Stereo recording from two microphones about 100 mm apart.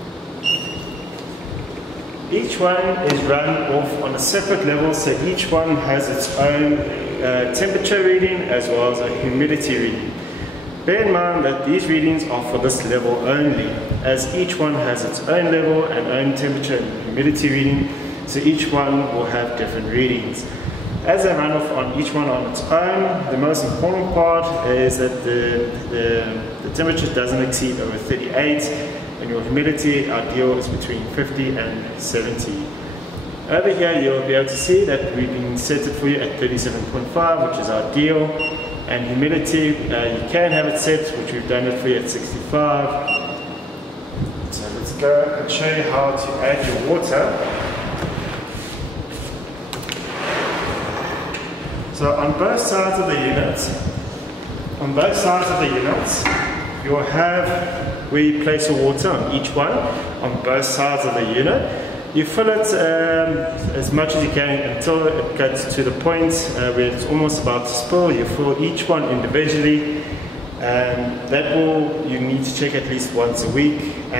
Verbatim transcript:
Each one is run off on a separate level, so each one has its own uh, temperature reading as well as a humidity reading. Bear in mind that these readings are for this level only, as each one has its own level and own temperature and humidity reading, so each one will have different readings. As they run off on each one on its own, the most important part is that the, the, the temperature doesn't exceed over thirty-eight, and your humidity ideal is between fifty and seventy. Over here you'll be able to see that we've been set it for you at thirty-seven point five, which is ideal. And humidity, uh, you can have it set, which we've done it for you at sixty-five. So let's go and show you how to add your water. So on both sides of the units, on both sides of the units, you'll have where you place your water on each one, on both sides of the unit. You fill it um, as much as you can until it gets to the point uh, where it's almost about to spill. You fill each one individually, and that will, you need to check at least once a week.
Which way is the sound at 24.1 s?
30° right (ahead or behind).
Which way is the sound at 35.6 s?
25° right (ahead or behind).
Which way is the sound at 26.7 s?
25° right (ahead or behind).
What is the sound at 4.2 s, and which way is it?
A man's voice, 25° right (ahead or behind).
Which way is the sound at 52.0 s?
15° right (ahead or behind).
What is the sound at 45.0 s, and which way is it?
Speech, 30° right (ahead or behind).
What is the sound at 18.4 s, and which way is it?
A man's voice, 25° right (ahead or behind).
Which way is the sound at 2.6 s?
30° right (ahead or behind).